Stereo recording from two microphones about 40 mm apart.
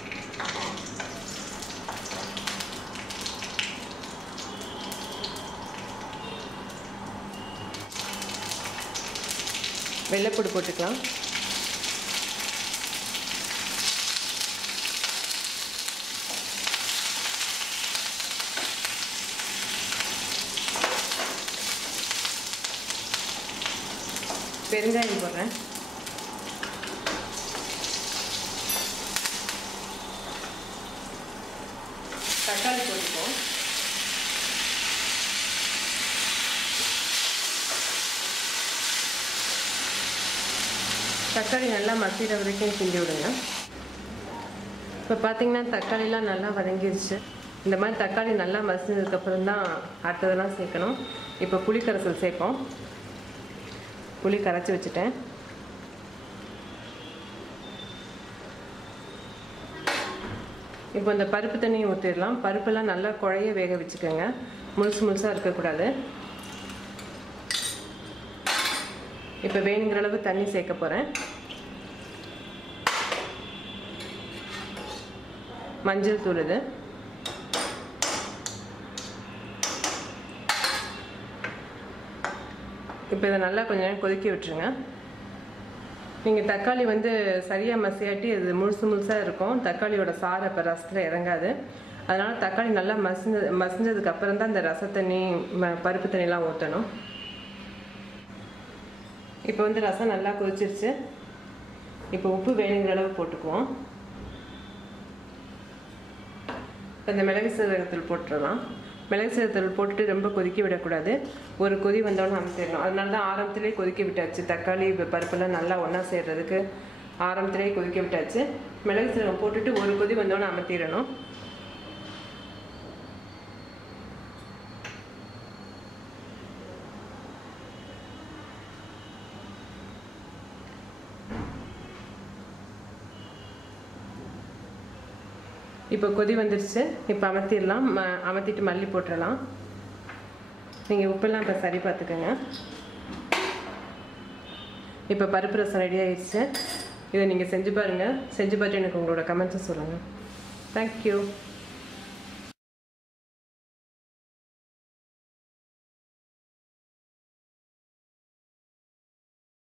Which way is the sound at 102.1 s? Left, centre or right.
Right.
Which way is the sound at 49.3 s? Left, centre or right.
Right.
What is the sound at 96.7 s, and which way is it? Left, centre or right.
Speech, centre.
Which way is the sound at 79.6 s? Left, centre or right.
Centre.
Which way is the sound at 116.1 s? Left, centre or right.
Centre.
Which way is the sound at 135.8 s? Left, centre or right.
Right.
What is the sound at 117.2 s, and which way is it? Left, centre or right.
Speech, right.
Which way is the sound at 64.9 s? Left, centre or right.
Right.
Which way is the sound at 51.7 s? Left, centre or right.
Right.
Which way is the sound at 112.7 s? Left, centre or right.
Centre.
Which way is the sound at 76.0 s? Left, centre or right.
Right.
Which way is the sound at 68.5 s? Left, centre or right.
Centre.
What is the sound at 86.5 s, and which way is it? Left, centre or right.
A woman's voice, right.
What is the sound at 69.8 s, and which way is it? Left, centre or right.
A woman's voice, right.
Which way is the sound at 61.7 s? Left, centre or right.
Right.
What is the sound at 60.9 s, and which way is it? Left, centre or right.
Speech, right.